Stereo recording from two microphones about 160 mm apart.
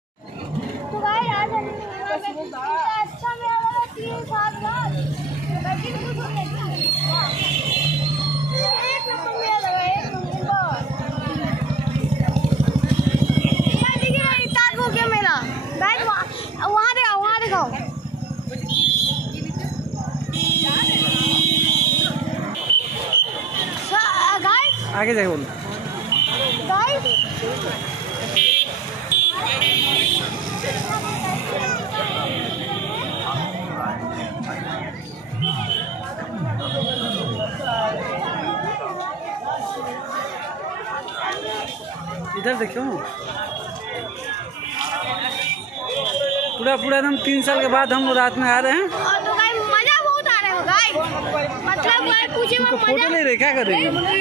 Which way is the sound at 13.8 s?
45° left (ahead or behind).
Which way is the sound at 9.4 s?
35° left (ahead or behind).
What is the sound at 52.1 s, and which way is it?
A woman's voice, 70° left (ahead or behind).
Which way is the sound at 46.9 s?
5° left (ahead or behind).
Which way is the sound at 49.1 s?
35° left (ahead or behind).